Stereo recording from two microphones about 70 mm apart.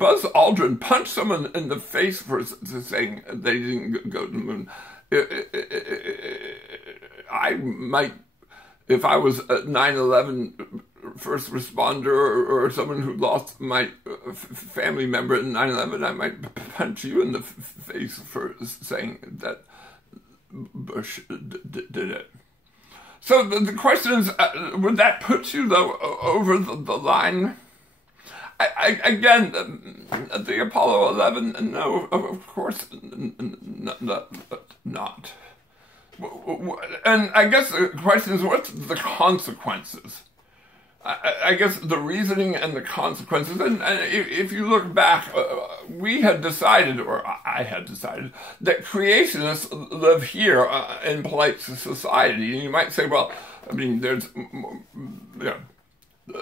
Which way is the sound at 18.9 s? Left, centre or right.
Right.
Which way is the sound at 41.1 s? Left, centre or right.
Centre.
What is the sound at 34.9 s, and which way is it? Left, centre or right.
A man's voice, centre.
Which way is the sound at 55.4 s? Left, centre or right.
Right.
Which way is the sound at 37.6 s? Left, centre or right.
Centre.